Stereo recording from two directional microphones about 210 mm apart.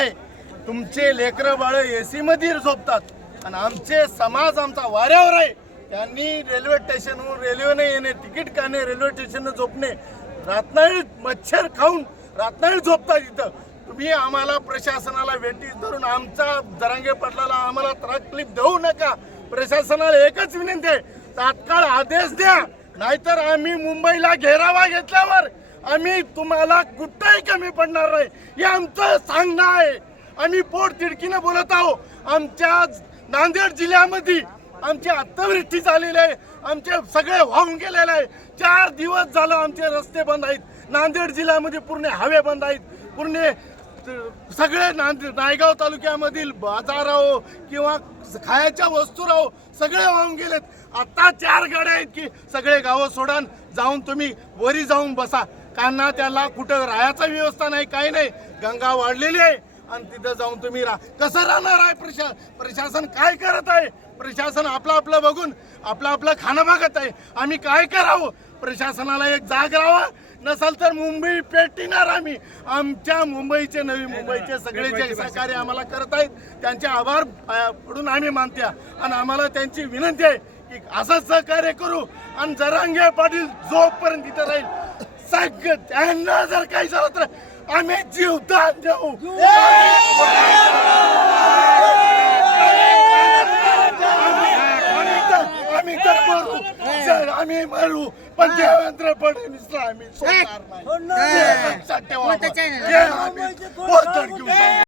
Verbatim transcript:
तुमचे लेकरं बाळ एसी मध्ये झोपतात आणि आमचे समाज आमचा वाऱ्यावर आहे. त्यांनी रेल्वे स्टेशनवरून रेल्वेने येणे, तिकीट काढणे, रेल्वे स्टेशनवर झोपणे, रात्नाळी मच्छर खाऊन रात्नाळी झोपतात इथं. तुम्ही आम्हाला प्रशासनाला वेटीस धरून आमचा जरांगे पाटलाला आम्हाला तकलीफ देऊ नका. प्रशासनाला एकच विनंती आहे, तात्काळ आदेश द्या, नाहीतर आम्ही मुंबईला घेरावा घेतल्यावर आम्ही तुम्हाला कुठेही कमी पडणार नाही हे आमचं सांगणं आहे. आम्ही पोट तिडकीने बोलत आहोत. आमच्या नांदेड जिल्ह्यामध्ये आमची अतिवृष्टी झालेली आहे, आमचे सगळे वाहून गेलेले आहे. चार दिवस झालं आमचे रस्ते बंद आहेत. नांदेड जिल्ह्यामध्ये पूर्ण हायवे बंद आहेत. पूर्ण सगळे नांदेड नायगाव तालुक्यामधील बाजार राहो किंवा खायच्या वस्तू राहो सगळे वाहून गेलेत. आता चार गाड्या आहेत की सगळे गावं सोडून जाऊन तुम्ही वरी जाऊन बसा, कारण त्याला कुठं राहायचा व्यवस्था नाही, काही नाही. गंगा वाढलेली आहे आणि तिथं जाऊन तुम्ही राहा. कसं राहणार आहे? प्रशा प्रशासन काय करत आहे? प्रशासन आपलं आपलं बघून आपलं आपलं खाणं मागत आहे. आम्ही काय करावं? प्रशासनाला एक जाग राहावं, नसेल तर मुंबई पेटणार आम्ही. आमच्या मुंबईचे नवी मुंबईचे सगळे जे सहकार्य आम्हाला करत आहेत त्यांचे आभार पडून आम्ही मानत्या आणि आम्हाला त्यांची विनंती आहे की असं सहकार्य करू. आणि जरांगे पाटील जोपर्यंत तिथं राहील सगळं त्यांना जर काही झालं तर आम्ही जीवदान देऊ. आम्ही तर मरू, आम्ही मरू, पण देवेंद्र फडणवीसला आम्ही सोडणार नाही.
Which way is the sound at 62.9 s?
15° left (ahead or behind).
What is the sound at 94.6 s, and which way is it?
Crowd, 50° left (ahead or behind).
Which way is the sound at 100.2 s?
55° right (ahead or behind).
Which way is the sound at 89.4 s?
20° right (ahead or behind).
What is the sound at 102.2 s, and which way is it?
Speech, 50° right (ahead or behind).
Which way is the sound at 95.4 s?
25° right (ahead or behind).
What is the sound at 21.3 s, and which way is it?
A man's voice, 5° right (ahead or behind).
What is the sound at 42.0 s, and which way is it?
A man's voice, 10° right (ahead or behind).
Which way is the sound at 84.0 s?
5° right (ahead or behind).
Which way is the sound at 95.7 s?
5° right (ahead or behind).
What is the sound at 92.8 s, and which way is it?
Crowd, 35° left (ahead or behind).